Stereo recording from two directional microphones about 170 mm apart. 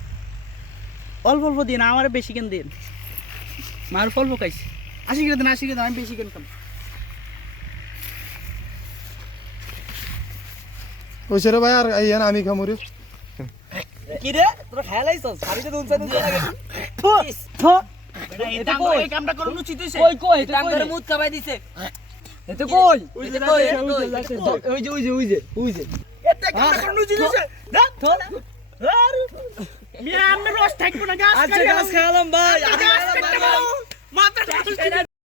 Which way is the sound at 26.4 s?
75° right (ahead or behind).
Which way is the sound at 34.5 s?
90° right.